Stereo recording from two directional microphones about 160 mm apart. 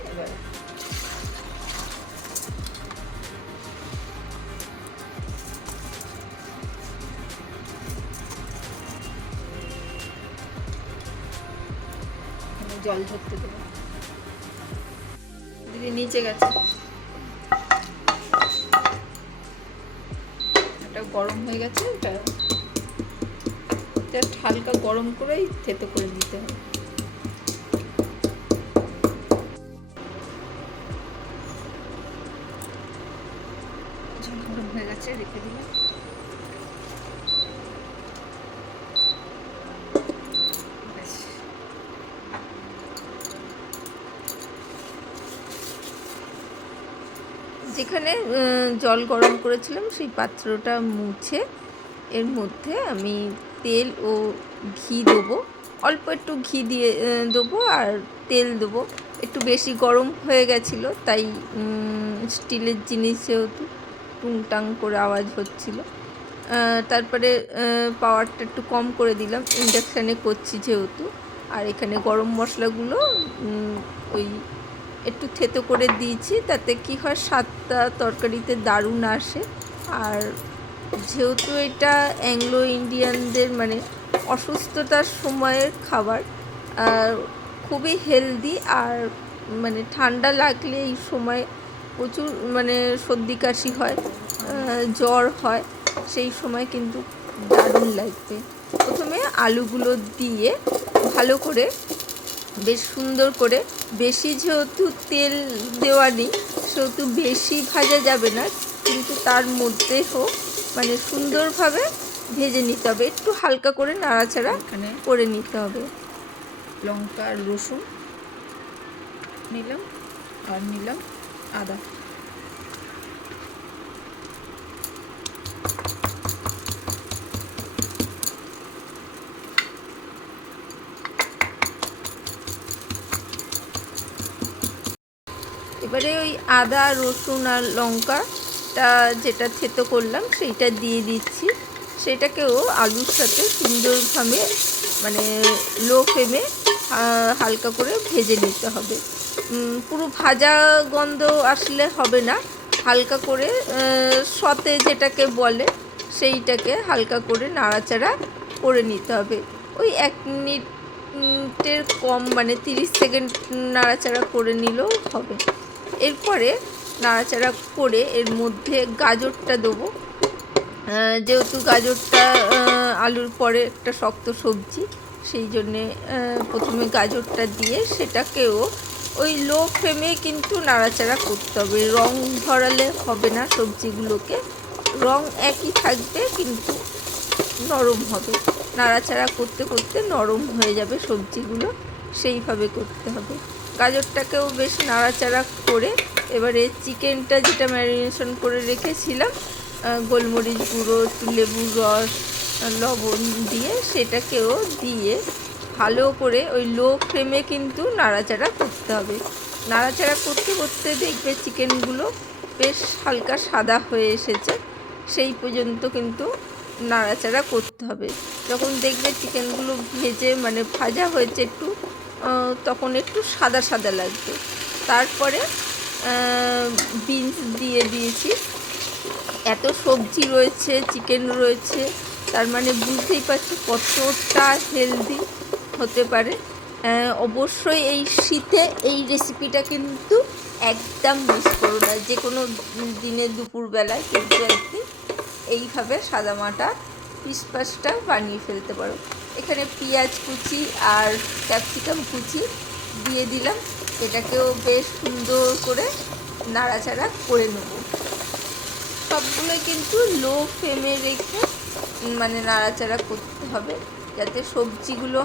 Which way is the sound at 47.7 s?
15° left (ahead or behind).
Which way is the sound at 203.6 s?
15° left (ahead or behind).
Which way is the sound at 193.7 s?
15° left (ahead or behind).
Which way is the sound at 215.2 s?
15° left (ahead or behind).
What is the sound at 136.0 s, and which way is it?
Speech, 15° left (ahead or behind).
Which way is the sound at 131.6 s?
10° right (ahead or behind).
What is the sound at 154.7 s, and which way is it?
Speech, 15° left (ahead or behind).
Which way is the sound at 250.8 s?
20° left (ahead or behind).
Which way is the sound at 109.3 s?
15° left (ahead or behind).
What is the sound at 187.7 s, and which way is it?
Stir, 10° left (ahead or behind).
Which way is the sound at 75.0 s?
15° left (ahead or behind).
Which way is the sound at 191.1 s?
10° left (ahead or behind).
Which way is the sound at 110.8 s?
10° left (ahead or behind).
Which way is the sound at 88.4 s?
15° left (ahead or behind).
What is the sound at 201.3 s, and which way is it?
Speech, 10° left (ahead or behind).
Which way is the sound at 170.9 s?
15° left (ahead or behind).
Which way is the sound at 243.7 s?
20° left (ahead or behind).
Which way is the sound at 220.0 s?
15° left (ahead or behind).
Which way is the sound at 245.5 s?
20° left (ahead or behind).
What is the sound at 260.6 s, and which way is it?
Speech, 20° left (ahead or behind).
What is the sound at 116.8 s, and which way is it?
Speech, 90° left.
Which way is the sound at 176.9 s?
15° left (ahead or behind).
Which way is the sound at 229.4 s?
15° left (ahead or behind).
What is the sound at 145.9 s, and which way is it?
Speech, 15° left (ahead or behind).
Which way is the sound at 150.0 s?
15° left (ahead or behind).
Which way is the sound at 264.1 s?
20° left (ahead or behind).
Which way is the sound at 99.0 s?
15° left (ahead or behind).